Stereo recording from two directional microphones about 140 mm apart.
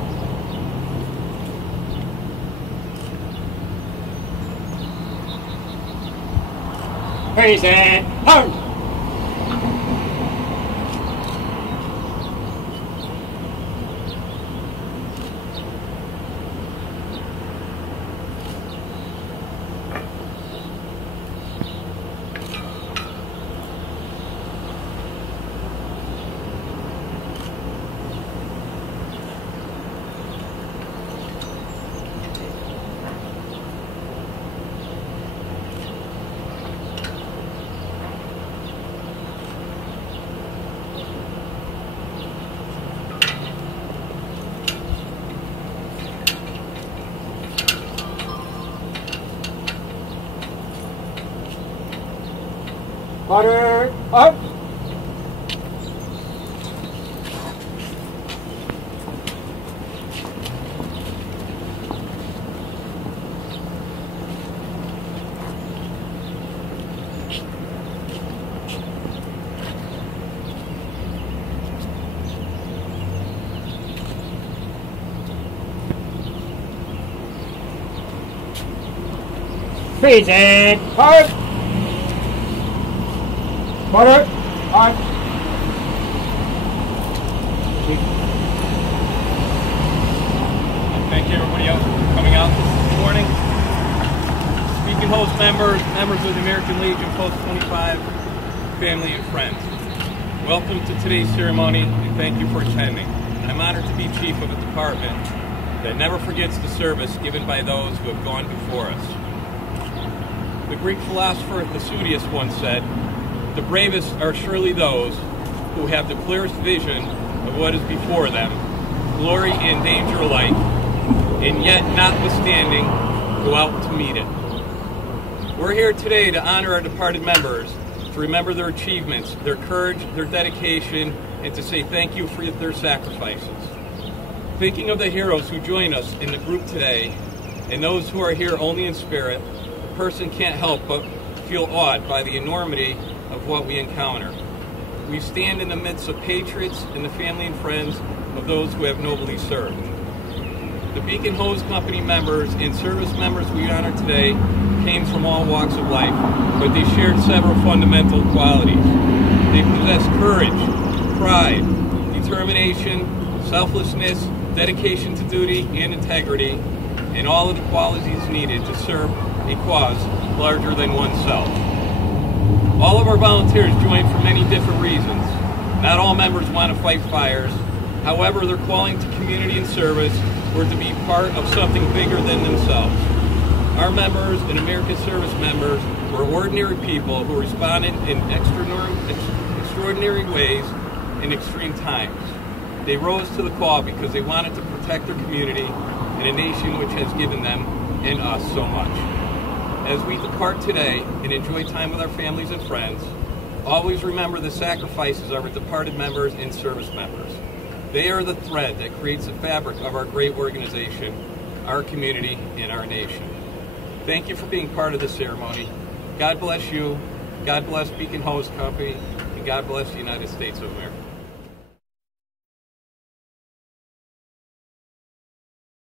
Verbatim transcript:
Freeze it! Home! Water up. Freeze it. Up. Water, on. Thank you everybody else for coming out this morning. Speaking host members, members of the American Legion Post twenty-five, family and friends. Welcome to today's ceremony and thank you for attending. I'm honored to be chief of a department that never forgets the service given by those who have gone before us. The Greek philosopher Thucydides once said, "The bravest are surely those who have the clearest vision of what is before them, glory and danger alike, and yet, notwithstanding, go out to meet it." We're here today to honor our departed members, to remember their achievements, their courage, their dedication, and to say thank you for their sacrifices. Thinking of the heroes who join us in the group today, and those who are here only in spirit, a person can't help but feel awed by the enormity of what we encounter. We stand in the midst of patriots and the family and friends of those who have nobly served. The Beacon Hose Company members and service members we honor today came from all walks of life, but they shared several fundamental qualities. They possessed courage, pride, determination, selflessness, dedication to duty and integrity, and all of the qualities needed to serve a cause larger than oneself. All of our volunteers joined for many different reasons. Not all members want to fight fires. However, their calling to community and service were to be part of something bigger than themselves. Our members and American service members were ordinary people who responded in extraordinary ways in extreme times. They rose to the call because they wanted to protect their community and a nation which has given them and us so much. As we depart today and enjoy time with our families and friends, always remember the sacrifices of our departed members and service members. They are the thread that creates the fabric of our great organization, our community, and our nation. Thank you for being part of this ceremony. God bless you, God bless Beacon Hose Company, and God bless the United States of America.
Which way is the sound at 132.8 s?
20° left (ahead or behind).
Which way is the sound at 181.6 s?
15° left (ahead or behind).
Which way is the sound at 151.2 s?
15° left (ahead or behind).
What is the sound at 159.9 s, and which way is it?
Speech, 15° left (ahead or behind).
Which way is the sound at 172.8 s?
20° left (ahead or behind).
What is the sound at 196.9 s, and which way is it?
Speech, 20° left (ahead or behind).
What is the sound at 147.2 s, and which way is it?
Speech, 15° left (ahead or behind).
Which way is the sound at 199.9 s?
20° left (ahead or behind).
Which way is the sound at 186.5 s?
15° left (ahead or behind).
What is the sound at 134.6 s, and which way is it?
Speech, 15° left (ahead or behind).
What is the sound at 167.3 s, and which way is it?
Speech, 20° left (ahead or behind).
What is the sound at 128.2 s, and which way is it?
Speech, 15° left (ahead or behind).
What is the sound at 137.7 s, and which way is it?
Speech, 15° left (ahead or behind).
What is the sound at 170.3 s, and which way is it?
Speech, 20° left (ahead or behind).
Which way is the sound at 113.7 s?
15° left (ahead or behind).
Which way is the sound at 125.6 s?
20° left (ahead or behind).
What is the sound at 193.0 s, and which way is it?
Speech, 20° left (ahead or behind).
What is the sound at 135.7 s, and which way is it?
Speech, 15° left (ahead or behind).